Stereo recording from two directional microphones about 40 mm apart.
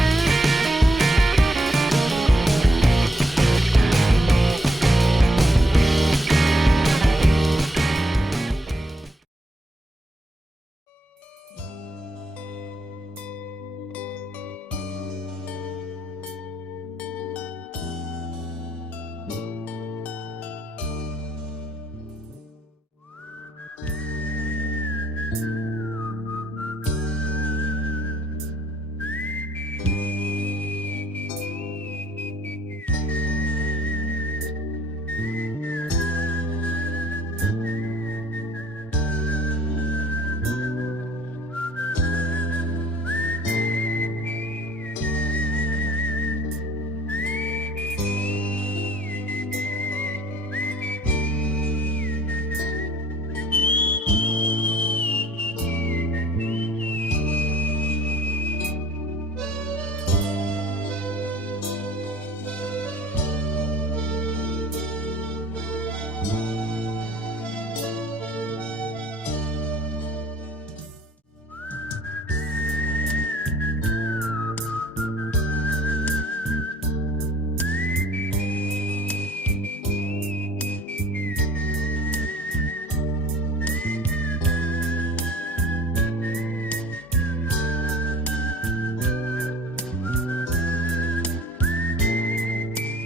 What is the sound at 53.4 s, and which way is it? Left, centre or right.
Whistle, left.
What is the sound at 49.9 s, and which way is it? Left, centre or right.
Whistle, left.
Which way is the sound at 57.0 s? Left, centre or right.
Left.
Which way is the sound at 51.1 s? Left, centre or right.
Left.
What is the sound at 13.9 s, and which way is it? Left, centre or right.
Music, left.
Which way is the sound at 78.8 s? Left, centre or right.
Left.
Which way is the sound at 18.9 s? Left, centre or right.
Left.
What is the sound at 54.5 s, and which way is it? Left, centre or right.
Music, left.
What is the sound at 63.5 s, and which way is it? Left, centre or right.
Music, left.